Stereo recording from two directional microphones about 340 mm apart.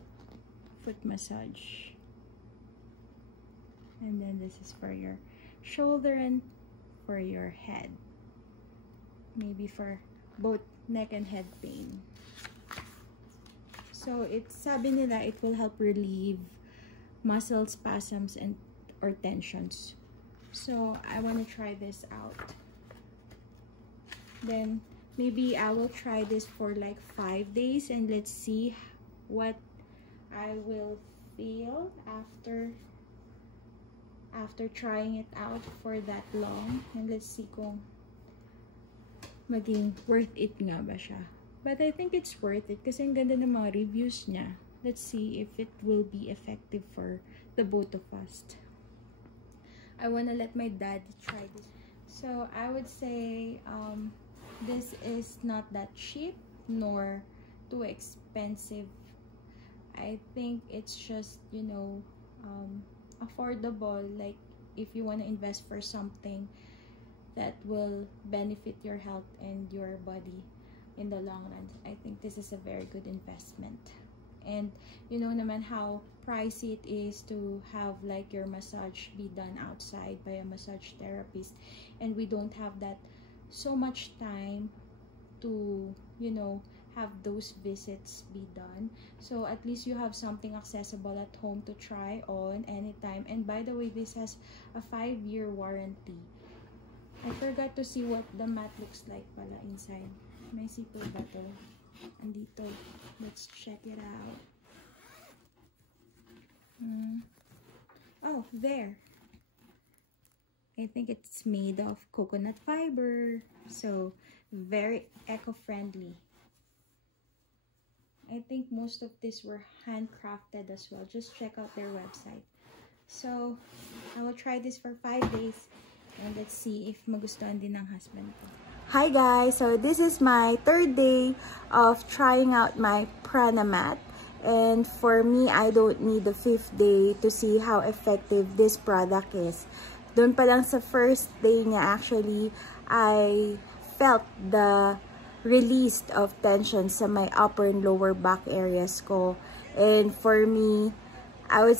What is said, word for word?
foot massage. And then this is for your shoulder and for your head. Maybe for both neck and head pain. So it's, sabi nila, it will help relieve muscle spasms and or tensions. So I want to try this out. Then maybe I will try this for like five days and let's see what I will feel after after trying it out for that long. And let's see kung maging worth it nga ba siya. But I think it's worth it kasi ang ganda ng mga reviews niya. Let's see if it will be effective for the both of us. I want to let my dad try this. So I would say um, this is not that cheap nor too expensive. I think it's just, you know, um, affordable. Like if you want to invest for something that will benefit your health and your body in the long run, I think this is a very good investment. And you know naman how pricey it is to have like your massage be done outside by a massage therapist, and we don't have that so much time to, you know, have those visits be done. So at least you have something accessible at home to try on anytime. And by the way, this has a five year warranty. I forgot to see what the mat looks like pala inside. May zipper ba to? Andito. Let's check it out. Hmm. Oh, there. I think it's made of coconut fiber. So, very eco-friendly. I think most of these were handcrafted as well. Just check out their website. So, I will try this for five days. And let's see if magustuhan din ng husband ko. Hi guys! So this is my third day of trying out my Prana mat. And for me, I don't need the fifth day to see how effective this product is. Doon pa lang sa first day niya, actually, I felt the release of tension sa my upper and lower back areas ko. And for me, I was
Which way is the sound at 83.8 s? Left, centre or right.
Left.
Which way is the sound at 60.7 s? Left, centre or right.
Left.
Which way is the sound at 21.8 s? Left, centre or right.
Left.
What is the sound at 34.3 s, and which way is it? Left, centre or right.
Speech, left.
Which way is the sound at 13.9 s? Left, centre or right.
Left.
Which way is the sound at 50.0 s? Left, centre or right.
Left.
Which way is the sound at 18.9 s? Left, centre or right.
Left.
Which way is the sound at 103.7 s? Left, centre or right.
Left.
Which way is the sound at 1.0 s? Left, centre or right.
Left.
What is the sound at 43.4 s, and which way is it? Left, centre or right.
A woman's voice, left.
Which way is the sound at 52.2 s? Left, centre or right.
Left.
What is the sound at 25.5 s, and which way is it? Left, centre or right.
Speech, left.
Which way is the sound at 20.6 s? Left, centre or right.
Left.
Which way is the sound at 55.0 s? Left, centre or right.
Left.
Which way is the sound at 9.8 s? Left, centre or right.
Left.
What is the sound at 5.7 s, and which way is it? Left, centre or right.
A woman's voice, left.